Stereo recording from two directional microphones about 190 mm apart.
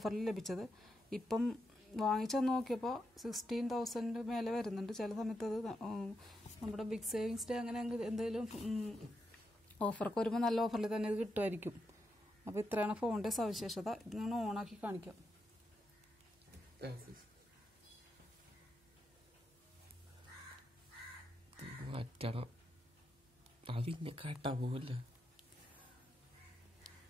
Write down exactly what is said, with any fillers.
ഓഫറിൽ ലഭിച്ചത്. ഇപ്പം വാങ്ങിച്ചാൽ നോക്കിയപ്പോൾ സിക്സ്റ്റീൻ തൗസൻഡ് മേലെ വരുന്നുണ്ട്. ചില സമയത്ത് അത് നമ്മുടെ ബിഗ് സേവിങ്സ് ഡേ അങ്ങനെ എന്തെങ്കിലും ഓഫറൊക്കെ വരുമ്പോൾ നല്ല ഓഫറിൽ തന്നെ ഇത് കിട്ടുമായിരിക്കും. അപ്പോൾ ഇത്രയാണ് ഫോണിൻ്റെ സവിശേഷത. ഇത് ഞാൻ ഓണാക്കി കാണിക്കാം. മാറ്റണം, അത് പിന്നെ കാട്ടാ പോവില്ല.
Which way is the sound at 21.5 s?
30° right (ahead or behind).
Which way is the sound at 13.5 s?
Centre (ahead or behind).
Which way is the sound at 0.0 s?
Centre (ahead or behind).